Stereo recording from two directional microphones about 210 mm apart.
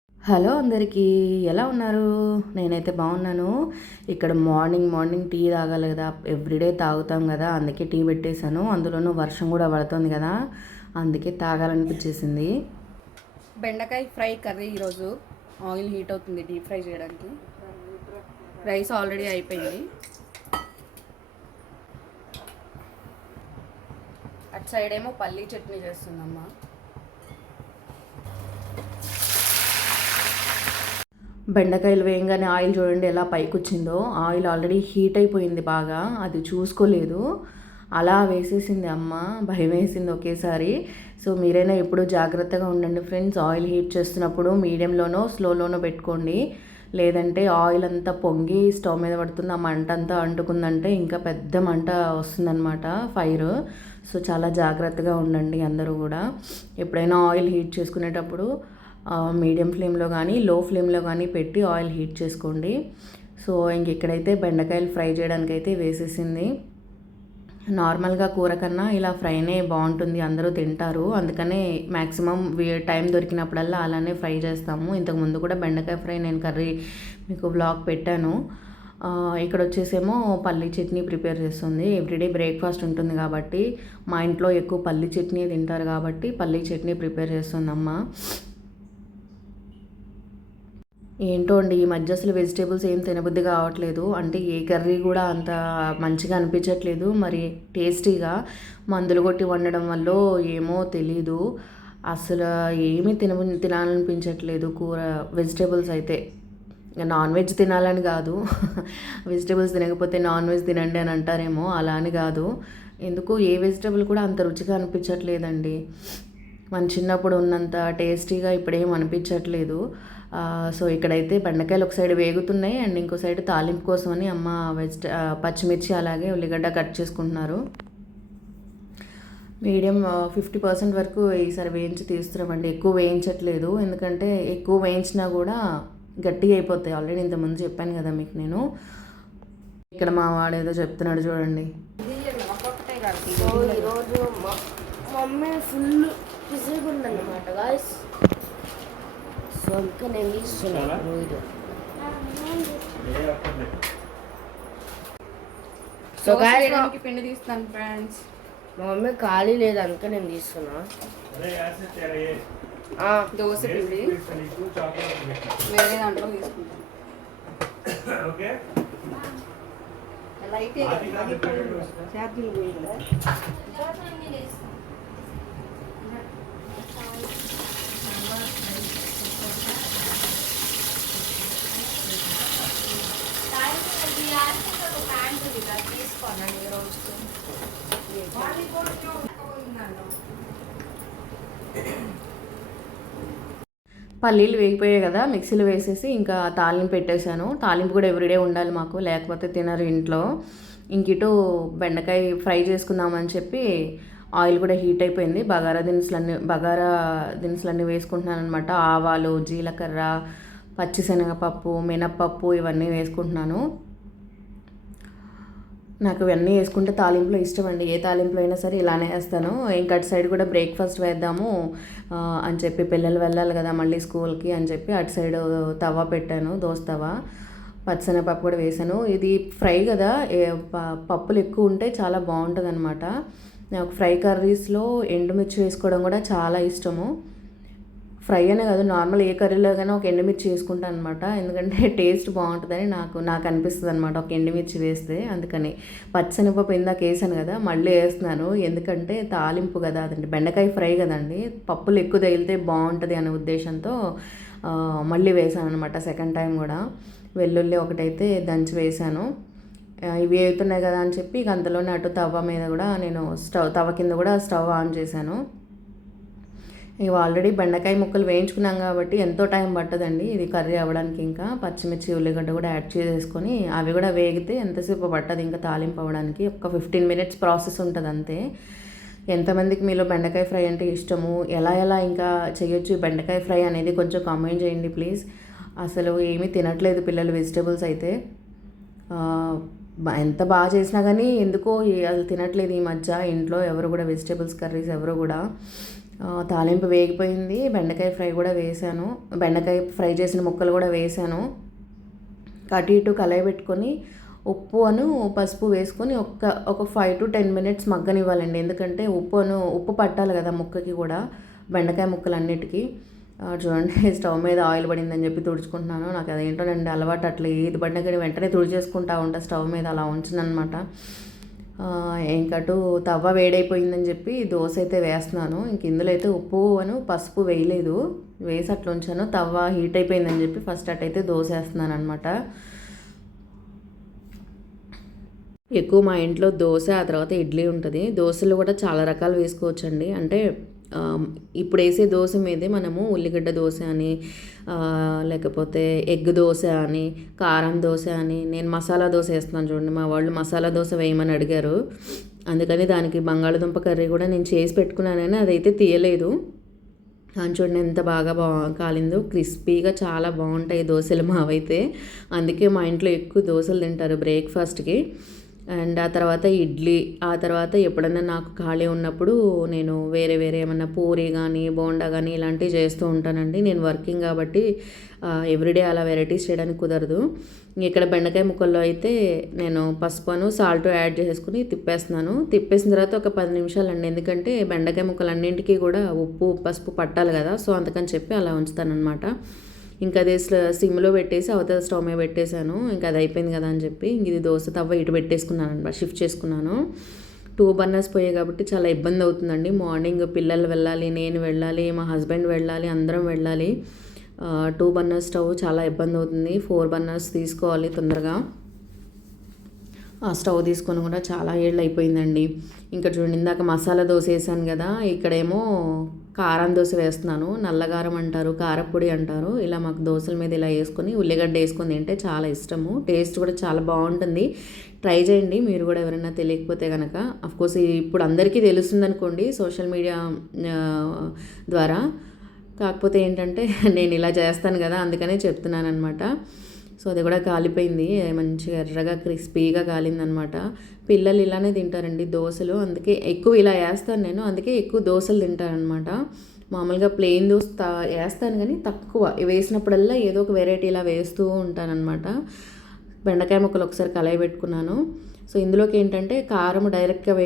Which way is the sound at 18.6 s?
Centre (ahead or behind).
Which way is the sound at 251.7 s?
10° left (ahead or behind).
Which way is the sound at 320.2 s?
5° left (ahead or behind).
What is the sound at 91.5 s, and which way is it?
A woman's voice, 5° left (ahead or behind).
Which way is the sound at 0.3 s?
10° left (ahead or behind).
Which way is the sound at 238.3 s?
10° left (ahead or behind).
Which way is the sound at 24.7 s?
15° left (ahead or behind).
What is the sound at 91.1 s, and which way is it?
A woman's voice, 10° left (ahead or behind).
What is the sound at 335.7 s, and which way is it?
Speech, 5° left (ahead or behind).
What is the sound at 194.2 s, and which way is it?
A woman's voice, 10° left (ahead or behind).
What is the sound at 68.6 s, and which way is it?
Speech, 10° left (ahead or behind).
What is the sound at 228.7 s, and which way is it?
A woman's voice, 10° left (ahead or behind).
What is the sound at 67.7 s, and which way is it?
A woman's voice, 5° left (ahead or behind).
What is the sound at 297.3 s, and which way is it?
Speech, 10° left (ahead or behind).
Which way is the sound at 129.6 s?
10° left (ahead or behind).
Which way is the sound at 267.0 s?
10° left (ahead or behind).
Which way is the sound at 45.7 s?
5° left (ahead or behind).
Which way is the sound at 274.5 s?
10° left (ahead or behind).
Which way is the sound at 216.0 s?
10° left (ahead or behind).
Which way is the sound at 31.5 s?
10° left (ahead or behind).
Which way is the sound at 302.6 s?
10° left (ahead or behind).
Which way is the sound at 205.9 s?
5° left (ahead or behind).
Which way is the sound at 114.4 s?
5° left (ahead or behind).